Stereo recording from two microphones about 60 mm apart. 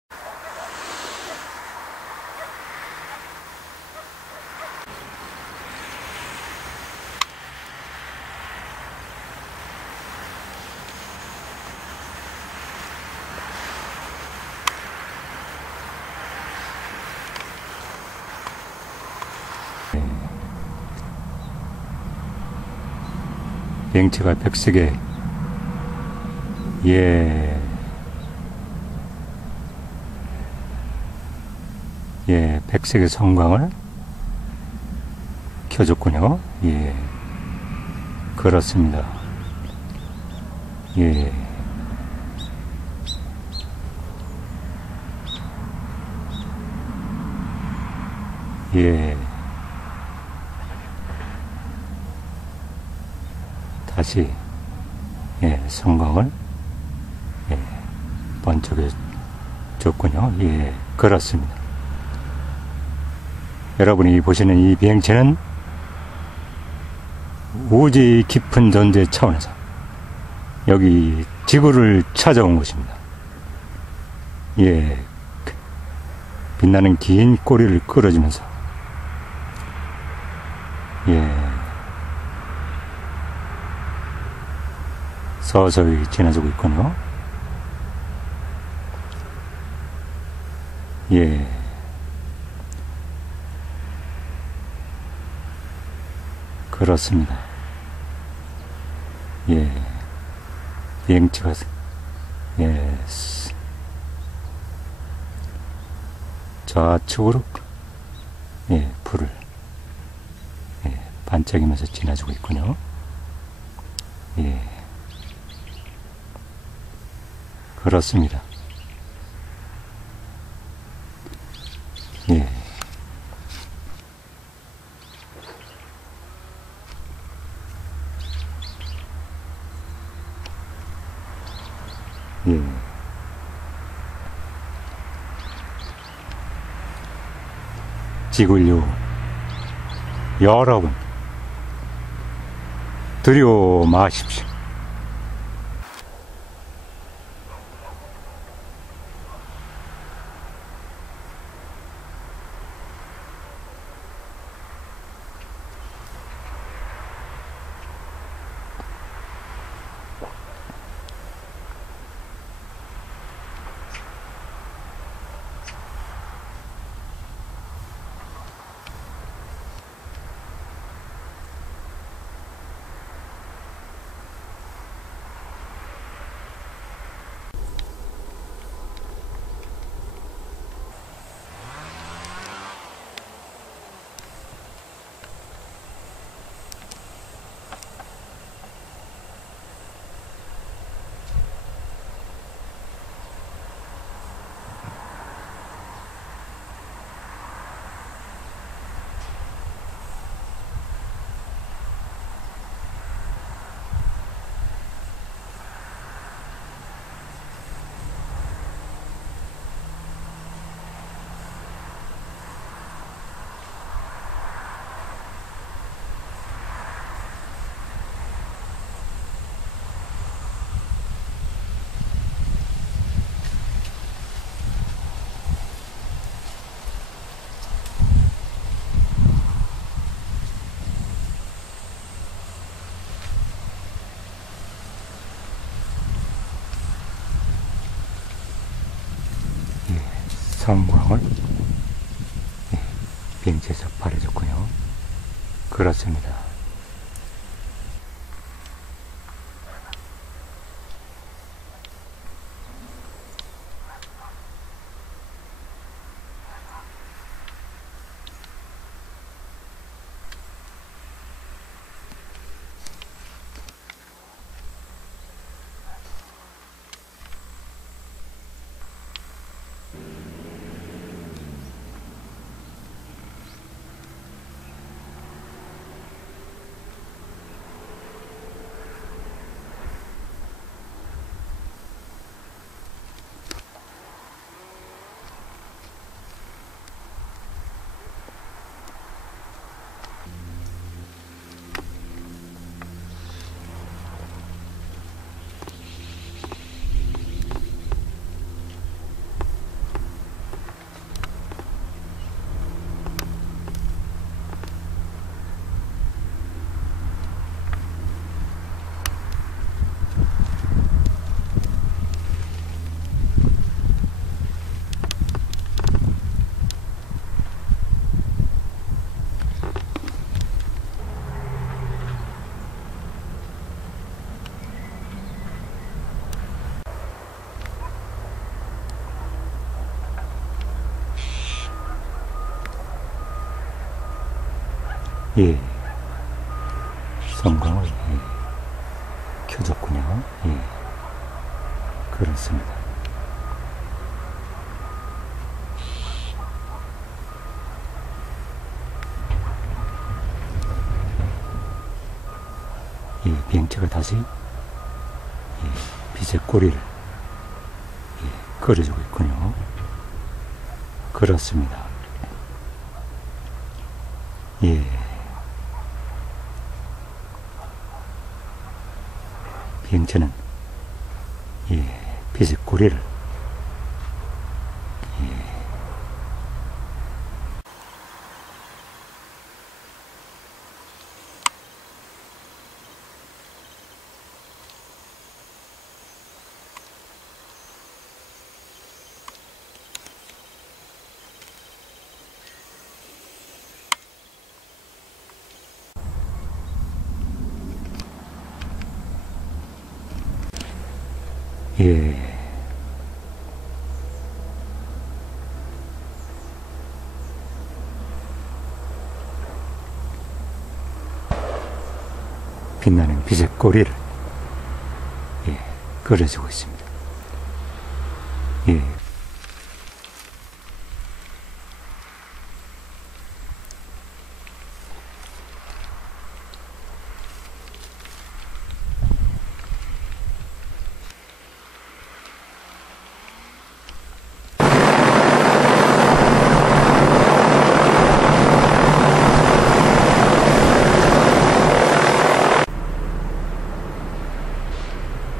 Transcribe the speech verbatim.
비행체가 백색에 예, 예, 백색의 성광을 켜줬군요. 예, 그렇습니다. 예, 예. 다시 예, 성광을 예, 번쩍여 줬군요. 예, 그렇습니다. 여러분이 보시는 이 비행체는 우주의 깊은 존재 차원에서 여기 지구를 찾아온 것입니다. 예, 빛나는 긴 꼬리를 끌어주면서 예, 서서히 지나주고 있군요. 예. 그렇습니다. 예. 비행체가, 예. 좌측으로, 예, 불을, 예, 반짝이면서 지나주고 있군요. 예. 그렇습니다. 예. 예. 지구인류 여러분, 두려워 마십시오. 성광은 빈체에서 바래졌군요. 그렇습니다. 예, 성광을 예, 켜줬군요. 예, 그렇습니다. 예, 비행체가 다시 예, 빛의 꼬리를 예, 그려주고 있군요. 그렇습니다. 예. 비행체는 예, 빛의 꼬리를 예, 예. 빛나는 빛의 꼬리를 예, 그려주고 있습니다. 예.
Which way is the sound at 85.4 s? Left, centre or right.
Centre.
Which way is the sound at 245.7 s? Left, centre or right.
Centre.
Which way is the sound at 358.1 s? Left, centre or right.
Centre.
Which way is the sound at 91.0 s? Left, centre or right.
Centre.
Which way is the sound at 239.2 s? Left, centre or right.
Centre.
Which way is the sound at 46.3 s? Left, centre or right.
Centre.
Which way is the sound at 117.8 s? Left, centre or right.
Centre.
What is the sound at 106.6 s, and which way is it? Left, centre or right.
Speech, centre.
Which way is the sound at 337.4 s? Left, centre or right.
Centre.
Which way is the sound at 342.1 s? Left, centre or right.
Centre.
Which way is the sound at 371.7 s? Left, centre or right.
Centre.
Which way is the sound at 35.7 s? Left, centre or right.
Centre.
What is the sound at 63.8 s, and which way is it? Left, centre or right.
Speech, centre.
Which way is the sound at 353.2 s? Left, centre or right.
Centre.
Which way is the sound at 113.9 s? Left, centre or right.
Centre.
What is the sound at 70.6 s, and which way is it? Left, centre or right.
Speech, centre.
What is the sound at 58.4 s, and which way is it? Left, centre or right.
Speech, centre.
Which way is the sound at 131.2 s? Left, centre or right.
Centre.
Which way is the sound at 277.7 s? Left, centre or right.
Centre.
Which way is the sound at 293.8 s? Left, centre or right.
Centre.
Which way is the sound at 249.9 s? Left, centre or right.
Centre.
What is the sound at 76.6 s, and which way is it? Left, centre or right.
Speech, centre.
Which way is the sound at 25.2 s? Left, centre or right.
Centre.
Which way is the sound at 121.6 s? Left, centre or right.
Centre.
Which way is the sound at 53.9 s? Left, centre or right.
Centre.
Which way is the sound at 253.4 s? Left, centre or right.
Centre.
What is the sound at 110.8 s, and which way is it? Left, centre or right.
Speech, centre.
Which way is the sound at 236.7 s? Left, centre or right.
Centre.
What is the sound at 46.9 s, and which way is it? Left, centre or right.
Vehicle, centre.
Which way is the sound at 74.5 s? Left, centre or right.
Centre.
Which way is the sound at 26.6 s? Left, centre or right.
Centre.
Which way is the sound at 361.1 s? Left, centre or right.
Centre.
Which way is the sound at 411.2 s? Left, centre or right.
Centre.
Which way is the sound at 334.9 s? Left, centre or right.
Centre.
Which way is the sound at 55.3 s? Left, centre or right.
Centre.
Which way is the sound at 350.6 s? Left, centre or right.
Centre.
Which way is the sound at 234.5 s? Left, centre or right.
Centre.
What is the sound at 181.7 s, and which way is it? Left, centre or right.
Vehicle, centre.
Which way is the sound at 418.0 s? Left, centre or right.
Centre.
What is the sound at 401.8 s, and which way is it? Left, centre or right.
Speech, centre.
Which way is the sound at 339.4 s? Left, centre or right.
Centre.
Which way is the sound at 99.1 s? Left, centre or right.
Centre.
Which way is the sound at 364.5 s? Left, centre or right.
Centre.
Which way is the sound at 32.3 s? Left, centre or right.
Centre.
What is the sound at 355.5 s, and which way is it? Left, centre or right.
Speech, centre.